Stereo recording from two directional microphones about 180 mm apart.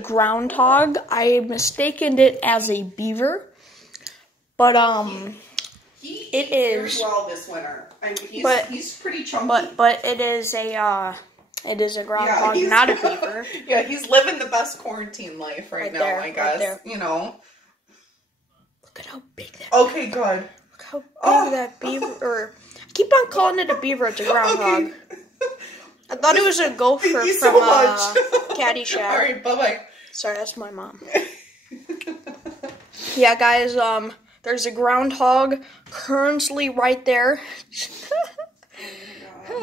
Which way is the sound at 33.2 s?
Centre (ahead or behind).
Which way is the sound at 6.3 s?
10° right (ahead or behind).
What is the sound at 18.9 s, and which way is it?
Speech, centre (ahead or behind).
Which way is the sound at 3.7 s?
Centre (ahead or behind).